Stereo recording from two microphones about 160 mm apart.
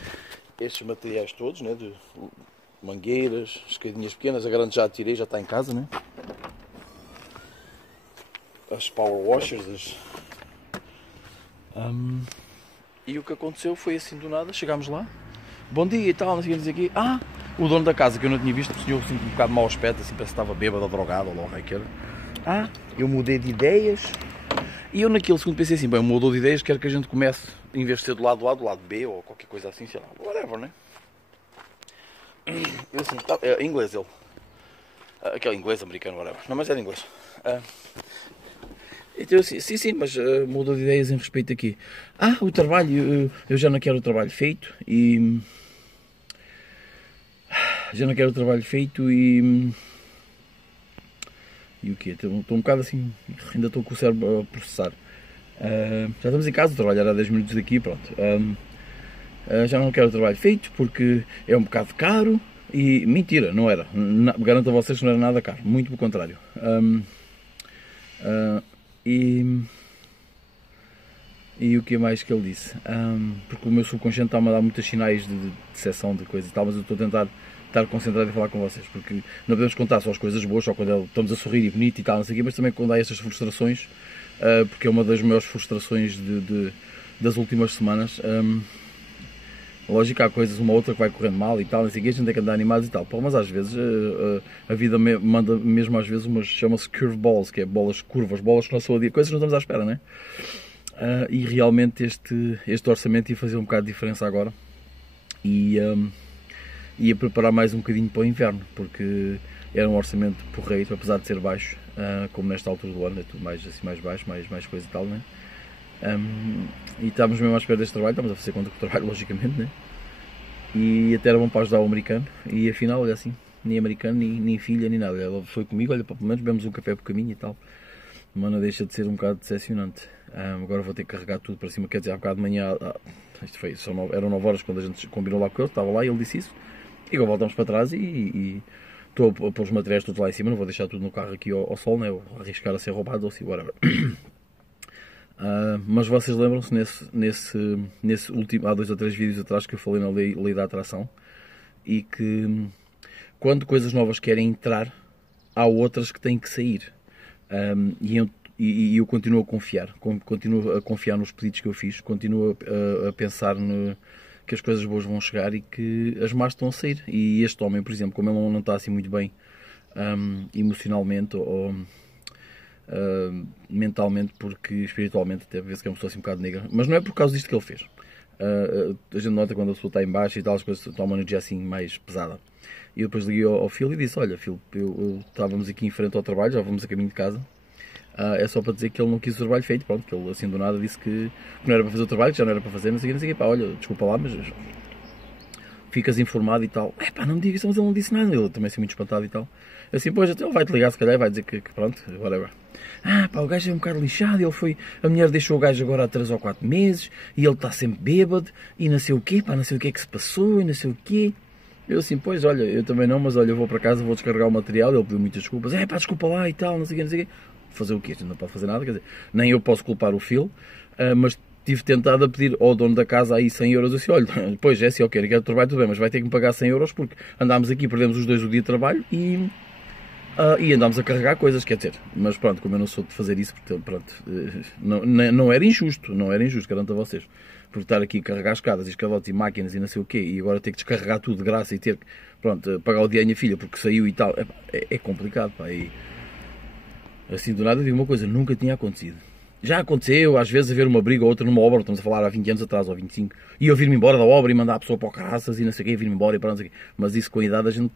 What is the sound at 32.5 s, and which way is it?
Speech, 15° right (ahead or behind).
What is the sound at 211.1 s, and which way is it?
Speech, 10° right (ahead or behind).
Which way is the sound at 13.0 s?
Centre (ahead or behind).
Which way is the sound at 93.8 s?
10° right (ahead or behind).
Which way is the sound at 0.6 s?
30° left (ahead or behind).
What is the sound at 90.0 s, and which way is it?
Speech, 10° right (ahead or behind).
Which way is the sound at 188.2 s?
10° right (ahead or behind).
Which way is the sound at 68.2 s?
10° right (ahead or behind).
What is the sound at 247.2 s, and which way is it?
Speech, 10° right (ahead or behind).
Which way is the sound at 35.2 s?
5° left (ahead or behind).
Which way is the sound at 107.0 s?
10° right (ahead or behind).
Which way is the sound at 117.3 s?
10° right (ahead or behind).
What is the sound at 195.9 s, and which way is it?
Speech, 10° right (ahead or behind).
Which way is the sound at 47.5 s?
10° right (ahead or behind).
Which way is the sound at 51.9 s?
10° right (ahead or behind).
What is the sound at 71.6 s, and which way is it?
Speech, 10° right (ahead or behind).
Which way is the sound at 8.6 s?
55° left (ahead or behind).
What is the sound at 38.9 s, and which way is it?
Speech, 5° right (ahead or behind).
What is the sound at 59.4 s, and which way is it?
Speech, 10° right (ahead or behind).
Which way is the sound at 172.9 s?
10° right (ahead or behind).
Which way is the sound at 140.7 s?
10° right (ahead or behind).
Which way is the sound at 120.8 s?
10° right (ahead or behind).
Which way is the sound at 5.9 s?
10° left (ahead or behind).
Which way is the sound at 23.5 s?
15° right (ahead or behind).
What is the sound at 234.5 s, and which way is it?
Speech, 10° right (ahead or behind).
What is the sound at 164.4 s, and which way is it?
A man's voice, 10° right (ahead or behind).